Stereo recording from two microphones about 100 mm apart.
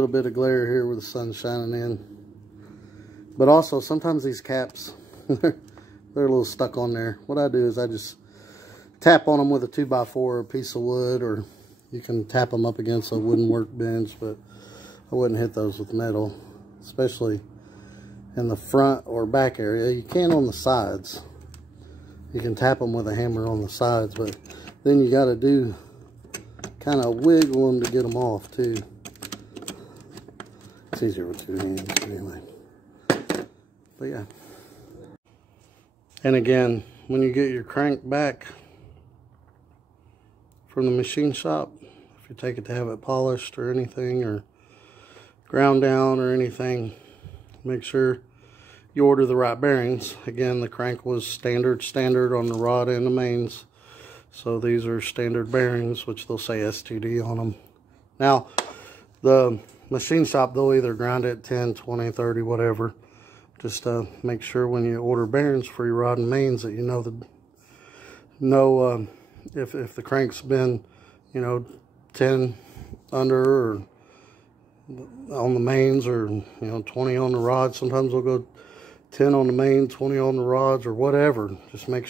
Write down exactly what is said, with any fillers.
A little bit of glare here where the sun's shining in. But also, sometimes these caps, they're, they're a little stuck on there. What I do is I just tap on them with a two by four or a piece of wood, or you can tap them up against a wooden workbench, but I wouldn't hit those with metal, especially in the front or back area. You can on the sides. You can tap them with a hammer on the sides, but then you got to do kind of wiggle them to get them off too. It's easier with two hands anyway. But yeah. And again, when you get your crank back from the machine shop, if you take it to have it polished or anything, or ground down or anything, make sure you order the right bearings. Again, the crank was standard standard on the rod and the mains, so these are standard bearings, which they'll say S T D on them. Now the machine shop, they'll either grind it ten, twenty, thirty, whatever. Just uh, make sure when you order bearings for your rod and mains that you know the know um, if if the crank's been, you know, ten under or on the mains, or you know, twenty on the rods. Sometimes they'll go ten on the main, twenty on the rods, or whatever. Just make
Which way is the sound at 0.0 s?
30° left (ahead or behind).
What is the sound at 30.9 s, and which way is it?
Speech, 40° left (ahead or behind).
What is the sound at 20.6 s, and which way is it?
Speech, 40° left (ahead or behind).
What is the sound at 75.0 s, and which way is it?
Speech, 15° left (ahead or behind).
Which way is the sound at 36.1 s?
20° left (ahead or behind).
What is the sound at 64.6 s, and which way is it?
Speech, 5° left (ahead or behind).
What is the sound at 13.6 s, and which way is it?
Speech, 40° left (ahead or behind).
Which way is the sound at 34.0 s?
35° left (ahead or behind).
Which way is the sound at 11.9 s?
60° left (ahead or behind).